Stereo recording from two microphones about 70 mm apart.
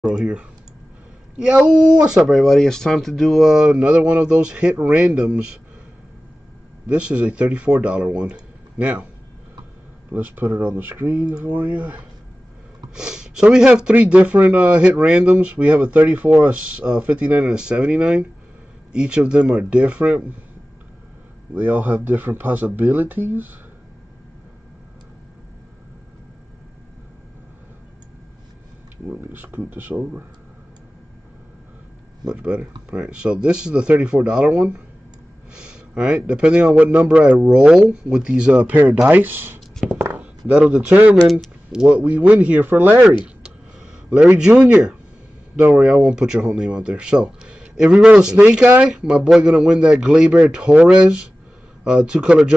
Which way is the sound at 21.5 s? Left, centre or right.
Right.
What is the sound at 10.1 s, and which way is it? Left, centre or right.
Speech, right.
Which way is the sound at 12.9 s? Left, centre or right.
Centre.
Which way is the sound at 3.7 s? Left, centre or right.
Centre.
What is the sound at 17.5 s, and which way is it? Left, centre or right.
Speech, centre.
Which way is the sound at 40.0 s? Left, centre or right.
Right.